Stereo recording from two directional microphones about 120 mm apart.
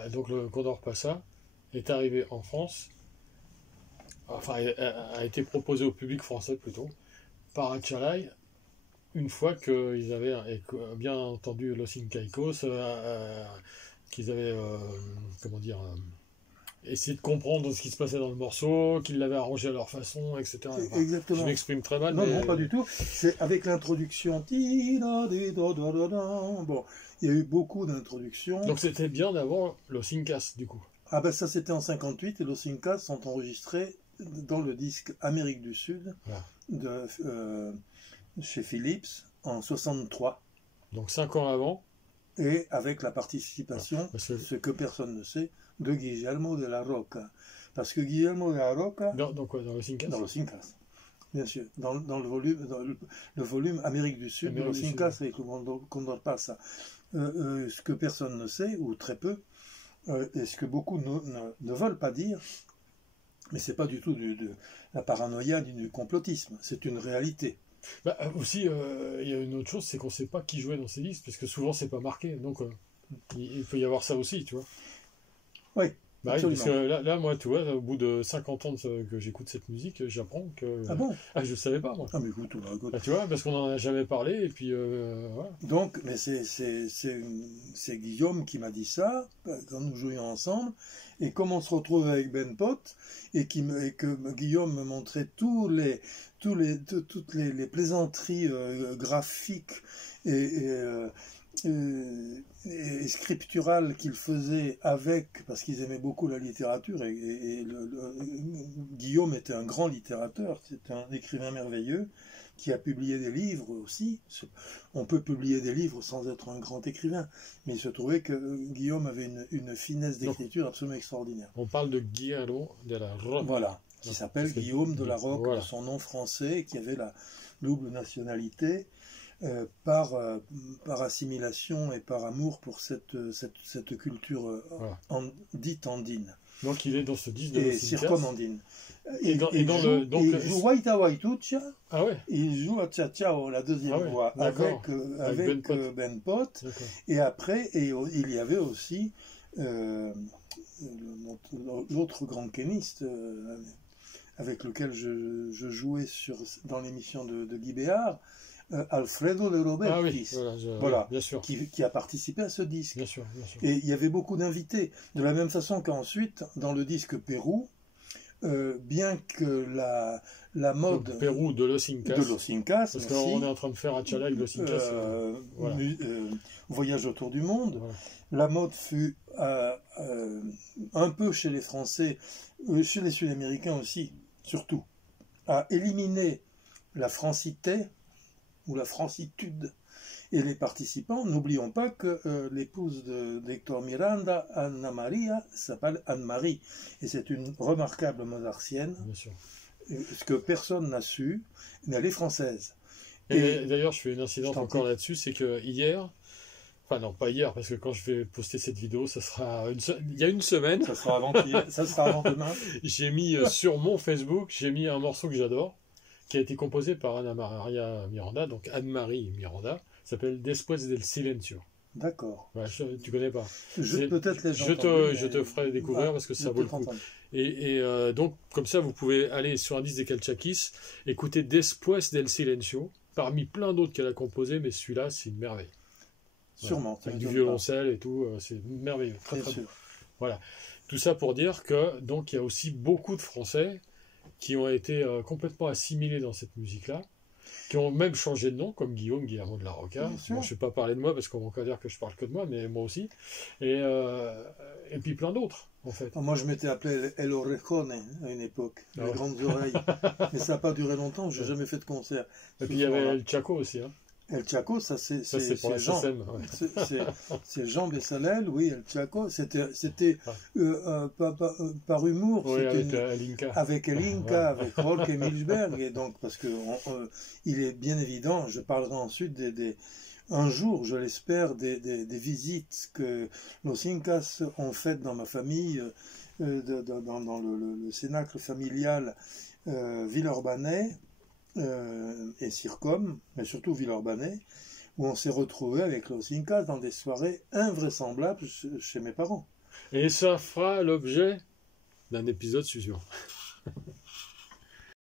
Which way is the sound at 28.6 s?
20° left (ahead or behind).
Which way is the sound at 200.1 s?
30° right (ahead or behind).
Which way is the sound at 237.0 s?
25° left (ahead or behind).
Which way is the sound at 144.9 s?
30° right (ahead or behind).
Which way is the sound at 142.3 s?
35° right (ahead or behind).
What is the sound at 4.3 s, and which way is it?
Speech, 25° left (ahead or behind).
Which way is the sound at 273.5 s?
30° right (ahead or behind).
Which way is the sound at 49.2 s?
20° left (ahead or behind).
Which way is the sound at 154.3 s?
30° right (ahead or behind).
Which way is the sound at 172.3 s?
35° right (ahead or behind).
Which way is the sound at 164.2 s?
30° right (ahead or behind).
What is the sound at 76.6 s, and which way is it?
Speech, 20° left (ahead or behind).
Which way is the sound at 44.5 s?
25° right (ahead or behind).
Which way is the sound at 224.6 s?
20° left (ahead or behind).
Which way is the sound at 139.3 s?
25° left (ahead or behind).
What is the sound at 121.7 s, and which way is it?
Speech, 30° left (ahead or behind).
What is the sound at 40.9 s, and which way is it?
Speech, 25° left (ahead or behind).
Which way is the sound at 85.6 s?
35° right (ahead or behind).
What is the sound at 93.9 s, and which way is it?
Speech, 35° right (ahead or behind).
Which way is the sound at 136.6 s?
25° left (ahead or behind).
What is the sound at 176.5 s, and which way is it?
Speech, 35° right (ahead or behind).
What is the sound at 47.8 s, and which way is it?
Speech, 30° right (ahead or behind).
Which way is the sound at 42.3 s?
30° right (ahead or behind).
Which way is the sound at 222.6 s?
20° left (ahead or behind).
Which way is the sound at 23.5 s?
35° right (ahead or behind).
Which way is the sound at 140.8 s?
30° right (ahead or behind).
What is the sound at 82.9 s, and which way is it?
Speech, 25° left (ahead or behind).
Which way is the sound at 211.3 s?
20° left (ahead or behind).